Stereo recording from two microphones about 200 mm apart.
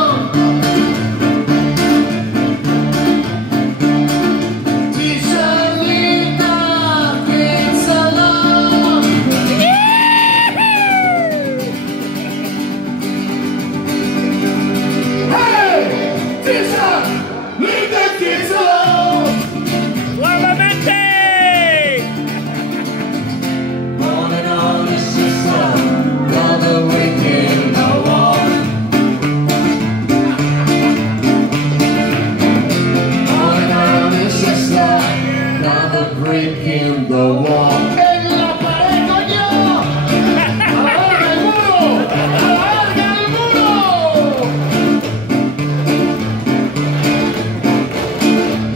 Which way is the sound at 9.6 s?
40° left (ahead or behind).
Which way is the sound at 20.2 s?
40° left (ahead or behind).